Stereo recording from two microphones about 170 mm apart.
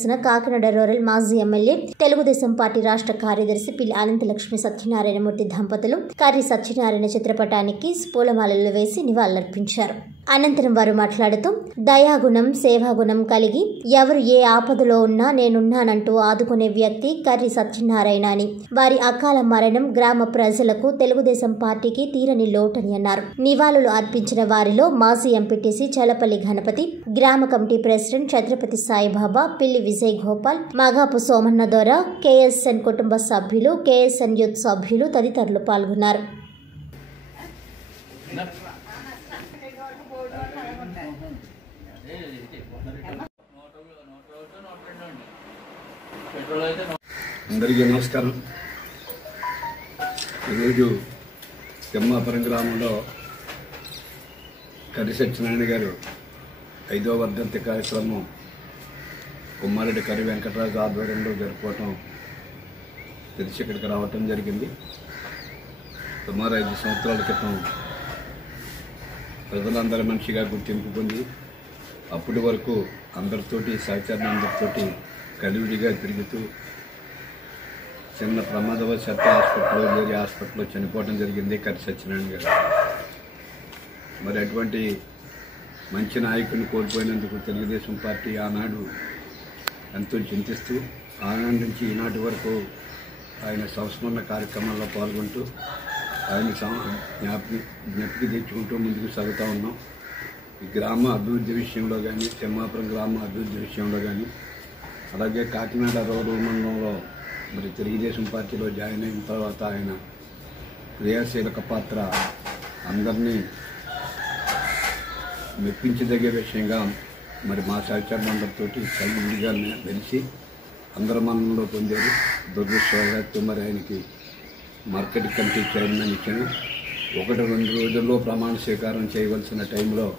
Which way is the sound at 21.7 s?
25° right (ahead or behind).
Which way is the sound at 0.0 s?
20° right (ahead or behind).